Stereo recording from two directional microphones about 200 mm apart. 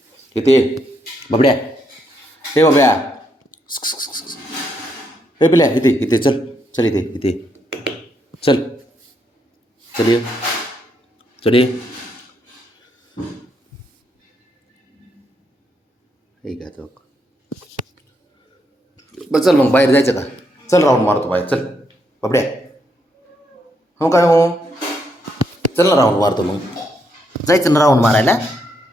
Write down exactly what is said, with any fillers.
किती बाबड्या हे बाबड्या हे पिल्या इथे इथे चल चल इथे इथे चल चलिए चलिए हे का तो बरं चल मग बाहेर जायचं का चल राऊंड मारतो बाहेर चल बाबड्या हो काय हो चल ना राऊंड मारतो मग जायचं ना राऊंड मारायला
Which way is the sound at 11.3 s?
30° left (ahead or behind).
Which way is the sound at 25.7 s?
15° left (ahead or behind).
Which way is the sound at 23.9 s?
15° left (ahead or behind).